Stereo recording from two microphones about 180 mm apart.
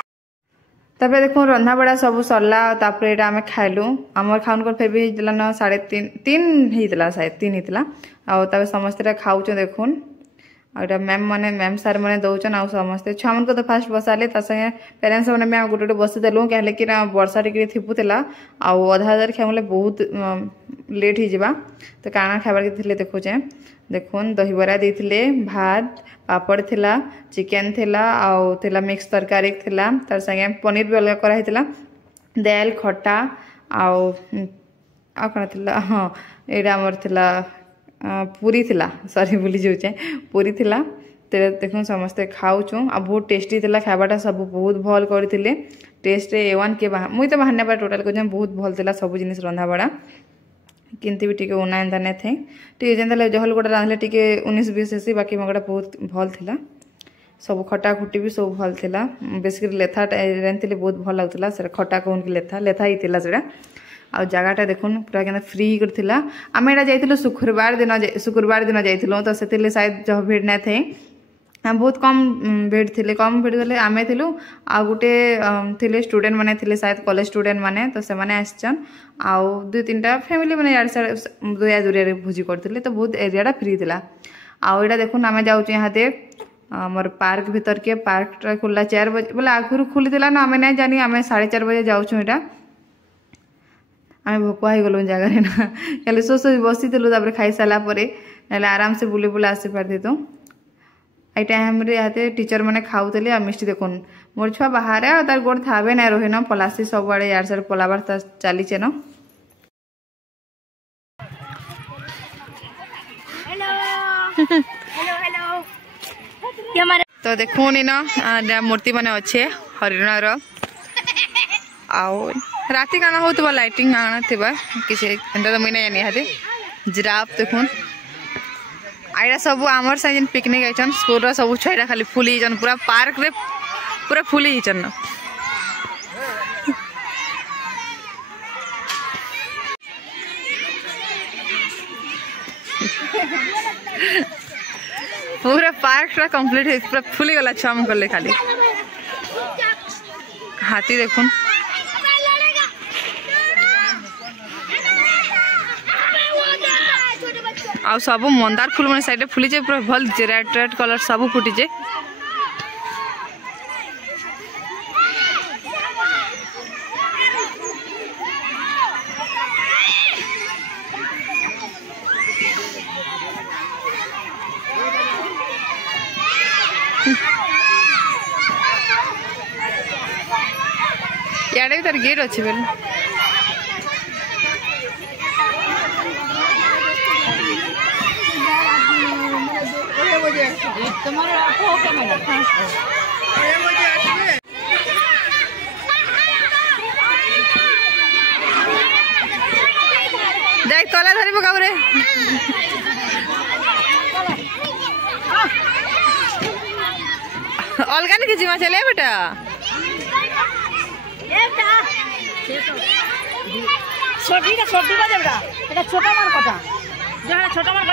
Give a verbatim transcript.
तापर देखो रंधा बड़ा सब सरला तापर एटा आमे खाइलु हमर खाउन को फिर भी हितला न साढ़े तीन तीन हितला शायद तीन हितला आ तापर समस्त खाऊ देखुन आटा मैम माने मैम सर माने दौचन आ समस्ते छुआ मन को तो फास्ट बसाले ता संगे पेरेंट्स माने मैं गोटे गोटे बसी देलु कहले कि ना वर्षा टिके थिपुतला आ आधा हजार खाइले बहुत लेट ही जिबा तो काना खाबार के थिले देखो जे देखुन दही बरा देथिले भात पापड़ थिला चिकन थिला आ थिला मिक्स तरकारी थिला तार संगे पनीर भी अलग करा हितला दाल खट्टा आ आ कना थिला हां एडा हमर थिला पूरी थिला सॉरी भूली जाऊचे पूरी थिला तेरे देखो समस्ते खाऊचु आ बहुत टेस्टी थिला खाबाटा सब बहुत भल करथिले टेस्ट ए वन के मुई तो बाहने बा टोटल को बहुत भल थिला सब जिनिस रंधा बड़ा किंतु भी टिके उना एंदा ने थे टिके जेंदा जहल गोटा रांधले टिके उन्नीस बीस एसी बाकी मगड़ा बहुत भल थिला सब खटा खुटी भी सब भल थिला बेसिकली लेथा रेंथिले बहुत भल लागथिला से खटा कोन के लेथा लेथा ही थिला सेडा आ जगहटा देखुन पूरा के फ्री करथिला आमे एटा जाइथिलो शुक्रवार दिन शुक्रवार दिन जाइथिलो तो सेतिले शायद जह भीड़ नै थे हम बहुत कम भीड़ थिले कम भीड़ थिले आमे थिलु आ गुटे थिले स्टूडेंट माने थिले शायद कॉलेज स्टूडेंट माने तो से माने आछन आ दो तीनटा फैमिली माने यार दुया दुरिया रे भोजी करथिले तो बहुत एरियाटा फ्री थिला आ एटा देखुन आमे जाउची हाते हमर पार्क भीतर के पार्क खुला चार बजे बोले आगुरु खुली थिला ना आमे नै जानी आमे साढ़े चार बजे जाउछु एटा आमे भोकुआ ही गलो जगह ना खाली सो सो बसी थिलु तापर खाई साला परे नाले आराम से बुले बुले आसी पारथि तो आई टाइम रे आते टीचर माने खाउतले आ मिष्टी देखुन मोर छुआ बाहर आ तार गोड़ थाबे ना रहे न पलासी सब बड़े यार सर पलाबार ता चाली छे न हेलो हेलो हेलो ये हमारे तो देखुन इन मूर्ति माने अच्छे हरिण रो आउ राति काना होतबा लाइटिंग आना थिबा किसे एंदा तो मिने जानी हाते जिराफ देखुन आइरा सब आमर साइन पिकनिक आइछन स्कूल रा सब छयरा खाली फुली जन पूरा पार्क रे पूरा फुली जन पूरा पार्क रा कंप्लीट है पूरा फुली गला छम करले खाली हाथी देखुन आ सब मंदार फूल मन साइड फुली जे पूरा भल रेड रेड कलर सब फुटी जे याडे भी तार गेट अच्छे बेल देख तला धरी पकाव रे अलगा नहीं खींची चले बेटा छोटी का छोटी का बेटा छोटा मान कटा छोटा मान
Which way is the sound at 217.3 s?
25° right (ahead or behind).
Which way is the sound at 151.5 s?
30° right (ahead or behind).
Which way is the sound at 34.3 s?
15° right (ahead or behind).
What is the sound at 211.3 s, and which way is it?
Speech, 65° left (ahead or behind).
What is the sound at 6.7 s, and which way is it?
A woman's voice, centre (ahead or behind).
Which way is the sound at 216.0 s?
5° left (ahead or behind).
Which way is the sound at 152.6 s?
35° right (ahead or behind).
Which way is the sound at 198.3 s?
15° right (ahead or behind).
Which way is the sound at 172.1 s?
40° left (ahead or behind).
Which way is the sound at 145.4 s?
5° left (ahead or behind).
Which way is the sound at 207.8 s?
10° left (ahead or behind).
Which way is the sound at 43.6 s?
5° left (ahead or behind).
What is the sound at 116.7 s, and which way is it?
Speech, 10° left (ahead or behind).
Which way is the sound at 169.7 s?
30° right (ahead or behind).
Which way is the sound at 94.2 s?
5° right (ahead or behind).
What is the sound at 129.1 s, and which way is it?
Speech, 15° left (ahead or behind).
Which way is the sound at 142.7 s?
65° left (ahead or behind).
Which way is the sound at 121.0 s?
45° left (ahead or behind).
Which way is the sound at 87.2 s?
5° left (ahead or behind).